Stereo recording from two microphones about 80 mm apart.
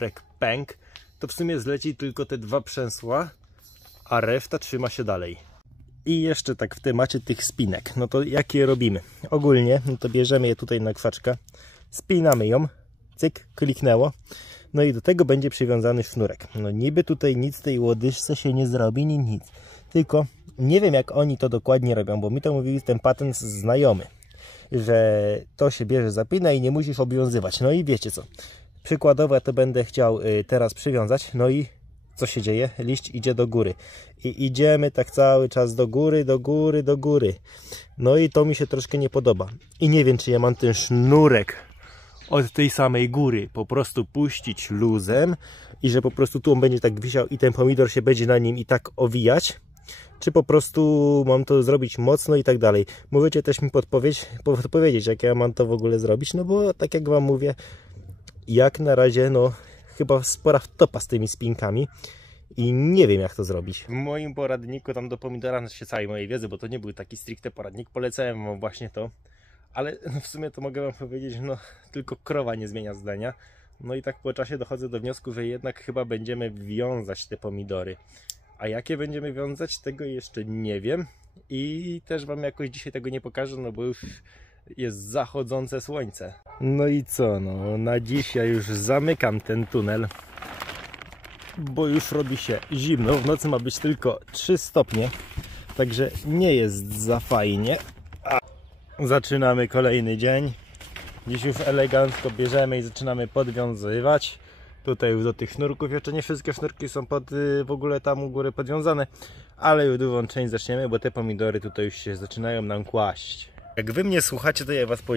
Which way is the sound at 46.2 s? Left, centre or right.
Left.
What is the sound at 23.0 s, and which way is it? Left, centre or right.
Speech, left.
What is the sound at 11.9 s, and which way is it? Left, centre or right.
Speech, left.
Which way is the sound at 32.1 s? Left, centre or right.
Left.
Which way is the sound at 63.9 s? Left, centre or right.
Centre.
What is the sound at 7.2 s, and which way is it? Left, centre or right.
Speech, left.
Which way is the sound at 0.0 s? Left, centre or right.
Left.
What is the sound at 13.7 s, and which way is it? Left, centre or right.
Speech, left.